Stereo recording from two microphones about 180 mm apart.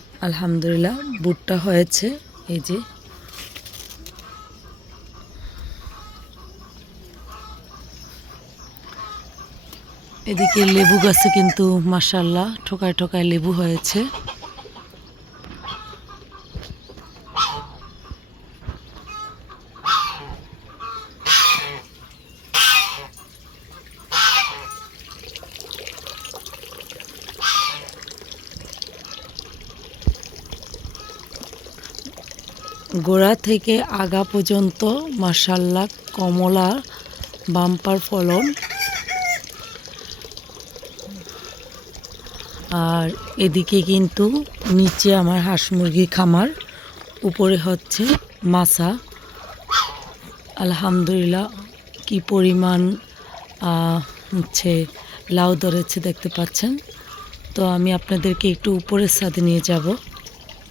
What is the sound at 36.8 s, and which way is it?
Pour, 60° right (ahead or behind).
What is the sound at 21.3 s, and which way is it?
Bird, 65° right (ahead or behind).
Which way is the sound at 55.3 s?
10° left (ahead or behind).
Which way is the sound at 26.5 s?
35° right (ahead or behind).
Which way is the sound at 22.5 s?
45° right (ahead or behind).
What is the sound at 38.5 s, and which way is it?
Chicken, 65° right (ahead or behind).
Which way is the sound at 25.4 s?
45° right (ahead or behind).